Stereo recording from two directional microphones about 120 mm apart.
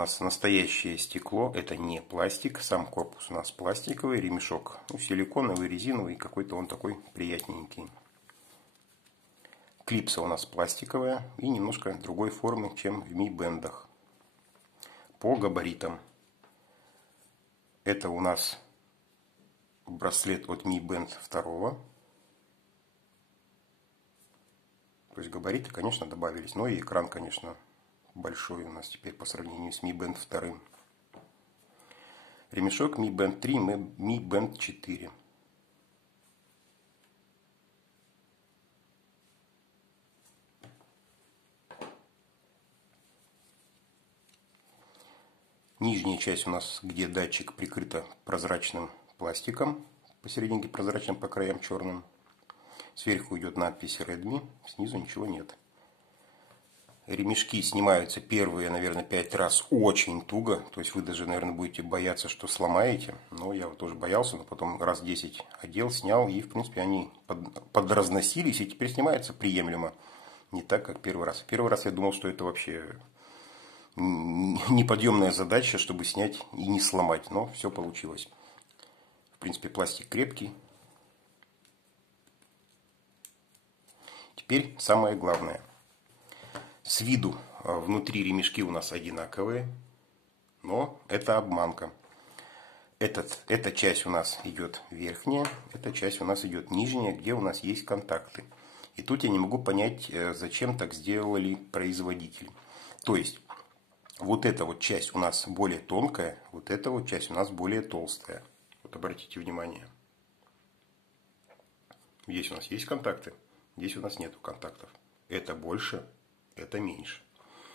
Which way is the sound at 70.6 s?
40° right (ahead or behind).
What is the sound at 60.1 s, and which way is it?
Speech, 30° right (ahead or behind).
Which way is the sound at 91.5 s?
35° right (ahead or behind).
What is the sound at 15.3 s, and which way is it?
Speech, 5° left (ahead or behind).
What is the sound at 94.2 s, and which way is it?
Speech, 30° right (ahead or behind).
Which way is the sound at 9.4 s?
25° right (ahead or behind).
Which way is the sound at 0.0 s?
25° right (ahead or behind).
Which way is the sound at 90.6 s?
Centre (ahead or behind).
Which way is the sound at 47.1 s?
35° right (ahead or behind).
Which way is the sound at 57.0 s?
30° right (ahead or behind).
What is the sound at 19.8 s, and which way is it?
Speech, 40° right (ahead or behind).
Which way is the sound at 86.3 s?
30° right (ahead or behind).